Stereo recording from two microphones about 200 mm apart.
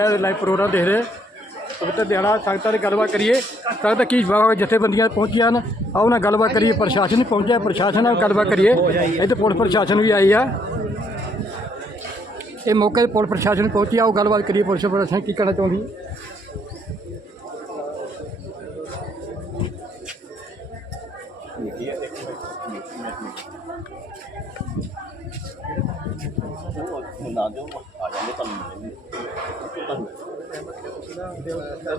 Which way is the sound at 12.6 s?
20° right (ahead or behind).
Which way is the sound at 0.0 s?
15° left (ahead or behind).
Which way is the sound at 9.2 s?
20° left (ahead or behind).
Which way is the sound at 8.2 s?
5° left (ahead or behind).